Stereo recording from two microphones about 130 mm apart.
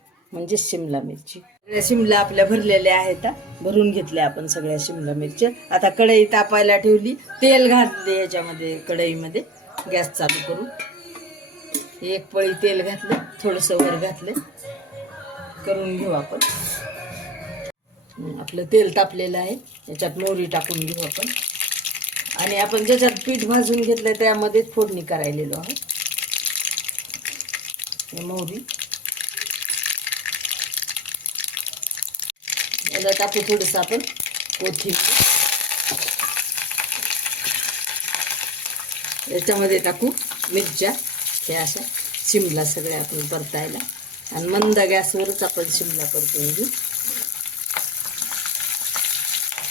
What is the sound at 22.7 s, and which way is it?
Speech, 90° right.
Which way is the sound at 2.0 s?
90° right.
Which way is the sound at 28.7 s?
10° left (ahead or behind).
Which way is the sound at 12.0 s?
90° right.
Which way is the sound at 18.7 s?
90° right.